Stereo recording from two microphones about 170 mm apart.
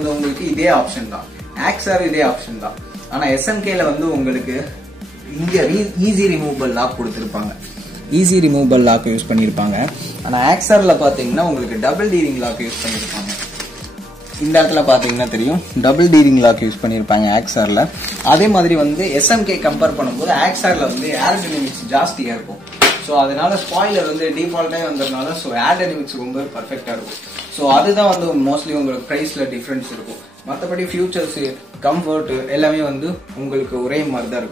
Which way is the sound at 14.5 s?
10° left (ahead or behind).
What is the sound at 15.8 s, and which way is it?
Speech, 25° left (ahead or behind).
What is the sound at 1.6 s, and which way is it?
Speech, 10° right (ahead or behind).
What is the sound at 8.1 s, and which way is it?
Speech, 35° right (ahead or behind).